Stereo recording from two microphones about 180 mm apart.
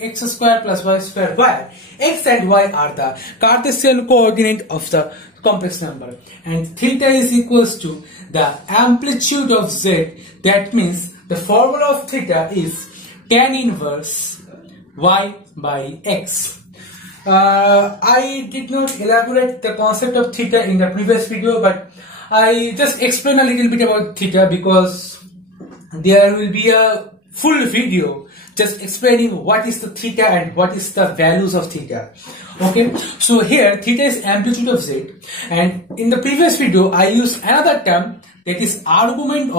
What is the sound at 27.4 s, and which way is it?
Speech, 50° left (ahead or behind).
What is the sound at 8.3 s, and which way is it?
Speech, 30° left (ahead or behind).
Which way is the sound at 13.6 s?
45° left (ahead or behind).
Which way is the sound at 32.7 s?
40° left (ahead or behind).